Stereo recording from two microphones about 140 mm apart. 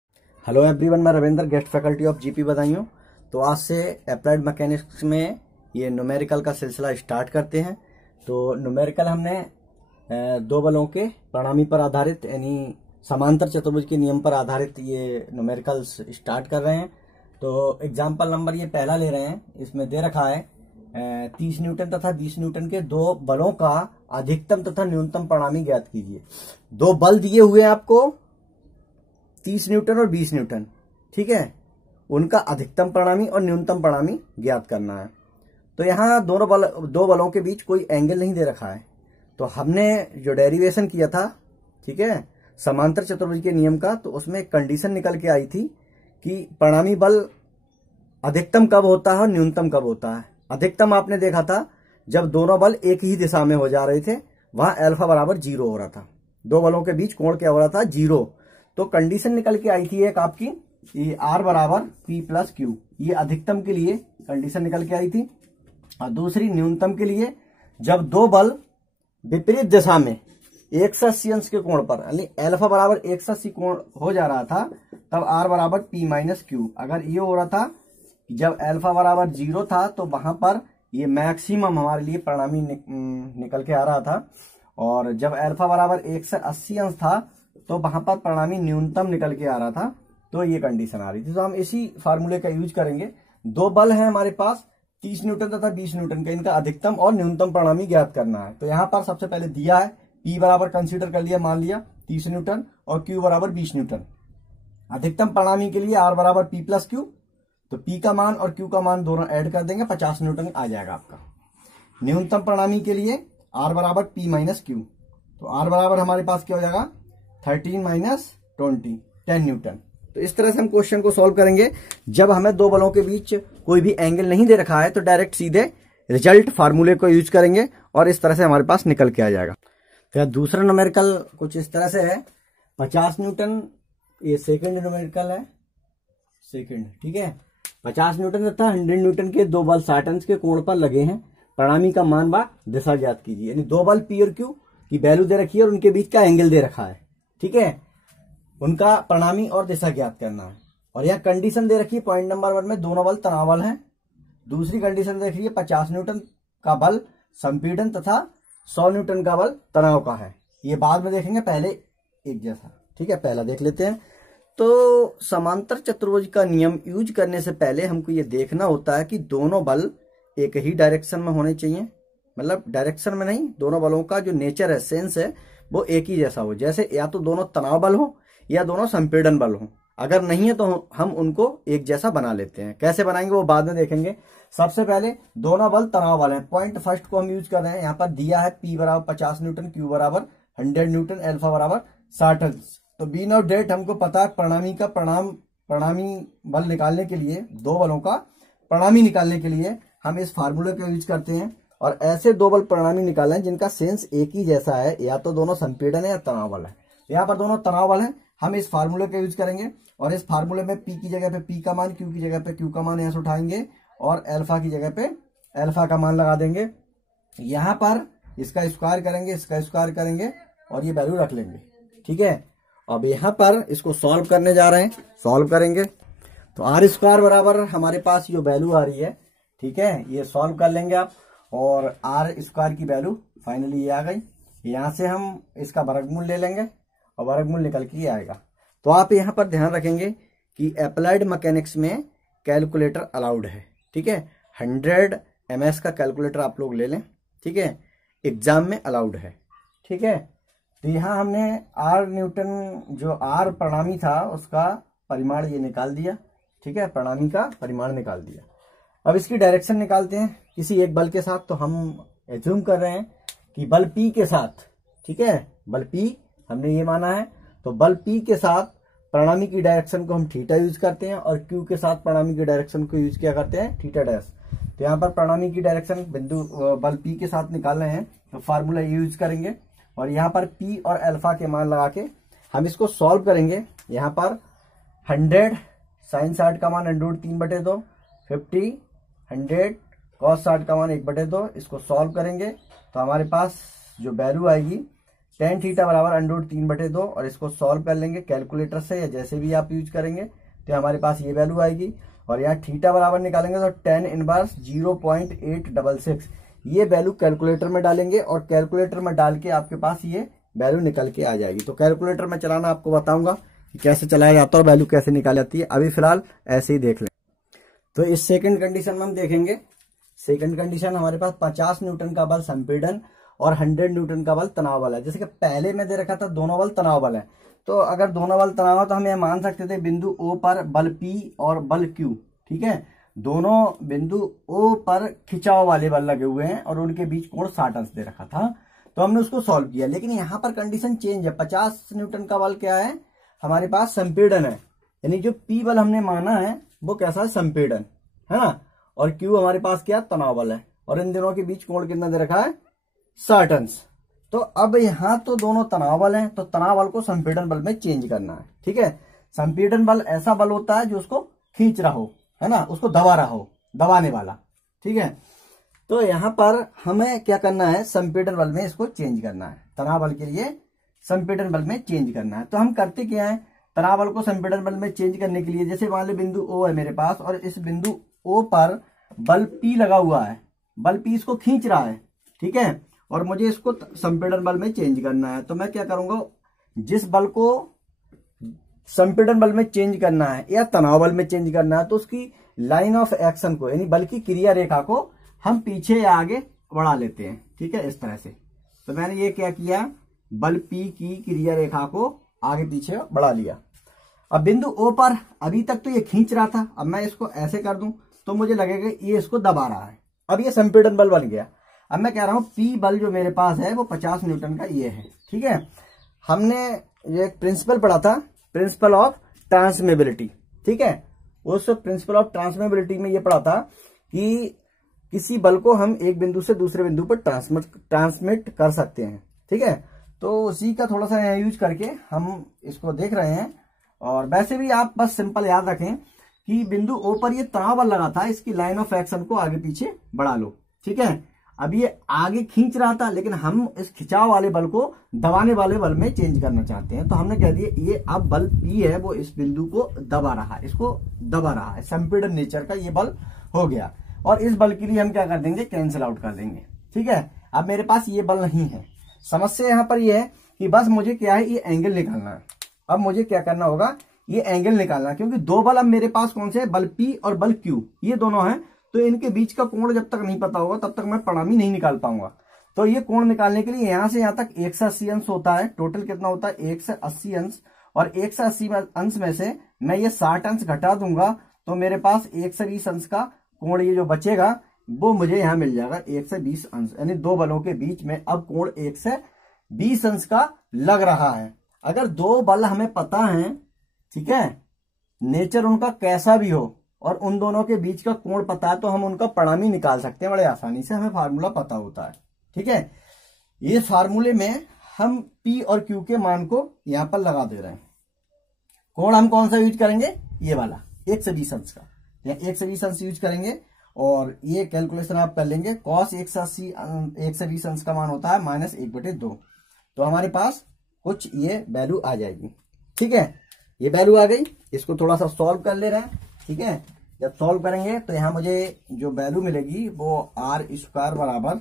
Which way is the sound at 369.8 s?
25° left (ahead or behind).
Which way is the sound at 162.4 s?
30° left (ahead or behind).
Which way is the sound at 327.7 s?
30° left (ahead or behind).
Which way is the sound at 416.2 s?
25° left (ahead or behind).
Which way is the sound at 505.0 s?
30° left (ahead or behind).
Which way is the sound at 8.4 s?
15° left (ahead or behind).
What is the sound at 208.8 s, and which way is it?
Speech, 30° left (ahead or behind).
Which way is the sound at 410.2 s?
20° left (ahead or behind).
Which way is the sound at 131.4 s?
90° left.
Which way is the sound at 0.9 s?
20° left (ahead or behind).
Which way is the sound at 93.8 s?
15° left (ahead or behind).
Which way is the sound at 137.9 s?
15° left (ahead or behind).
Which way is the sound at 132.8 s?
15° left (ahead or behind).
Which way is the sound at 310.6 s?
30° left (ahead or behind).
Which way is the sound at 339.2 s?
25° left (ahead or behind).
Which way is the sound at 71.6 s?
20° left (ahead or behind).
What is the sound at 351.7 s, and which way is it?
Speech, 35° left (ahead or behind).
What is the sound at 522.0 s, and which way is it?
Speech, 50° left (ahead or behind).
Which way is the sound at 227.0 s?
90° left.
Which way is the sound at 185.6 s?
35° left (ahead or behind).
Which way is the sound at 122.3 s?
20° left (ahead or behind).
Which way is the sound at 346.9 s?
15° left (ahead or behind).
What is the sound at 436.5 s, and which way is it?
Speech, 5° left (ahead or behind).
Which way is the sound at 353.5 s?
35° left (ahead or behind).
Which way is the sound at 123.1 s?
40° left (ahead or behind).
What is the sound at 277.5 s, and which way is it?
Speech, 15° left (ahead or behind).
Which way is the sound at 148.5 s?
45° left (ahead or behind).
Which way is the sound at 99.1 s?
35° left (ahead or behind).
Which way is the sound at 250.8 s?
20° left (ahead or behind).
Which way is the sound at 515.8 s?
25° left (ahead or behind).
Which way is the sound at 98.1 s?
25° left (ahead or behind).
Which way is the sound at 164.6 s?
5° left (ahead or behind).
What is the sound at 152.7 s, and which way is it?
Speech, 35° left (ahead or behind).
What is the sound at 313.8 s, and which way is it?
Speech, 90° left.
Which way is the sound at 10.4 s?
35° left (ahead or behind).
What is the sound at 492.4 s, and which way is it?
Speech, 20° left (ahead or behind).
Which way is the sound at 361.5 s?
25° left (ahead or behind).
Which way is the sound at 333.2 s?
10° left (ahead or behind).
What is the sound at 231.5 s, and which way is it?
Speech, 10° left (ahead or behind).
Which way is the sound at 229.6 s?
20° left (ahead or behind).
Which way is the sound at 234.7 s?
20° left (ahead or behind).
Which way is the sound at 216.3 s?
20° left (ahead or behind).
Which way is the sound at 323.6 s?
35° left (ahead or behind).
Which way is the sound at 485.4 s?
15° left (ahead or behind).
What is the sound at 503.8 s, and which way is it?
Speech, 40° left (ahead or behind).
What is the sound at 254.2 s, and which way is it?
Speech, 15° left (ahead or behind).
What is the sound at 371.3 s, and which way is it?
Speech, centre (ahead or behind).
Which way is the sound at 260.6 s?
30° left (ahead or behind).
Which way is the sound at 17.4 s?
15° left (ahead or behind).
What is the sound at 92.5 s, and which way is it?
Speech, 30° left (ahead or behind).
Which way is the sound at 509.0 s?
25° left (ahead or behind).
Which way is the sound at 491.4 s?
55° left (ahead or behind).